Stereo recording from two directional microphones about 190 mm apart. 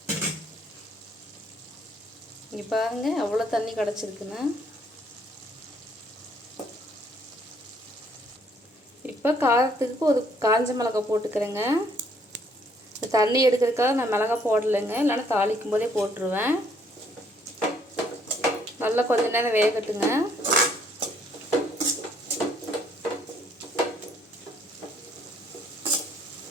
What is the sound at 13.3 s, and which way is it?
A woman's voice, 15° right (ahead or behind).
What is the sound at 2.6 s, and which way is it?
Speech, centre (ahead or behind).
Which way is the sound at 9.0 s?
10° right (ahead or behind).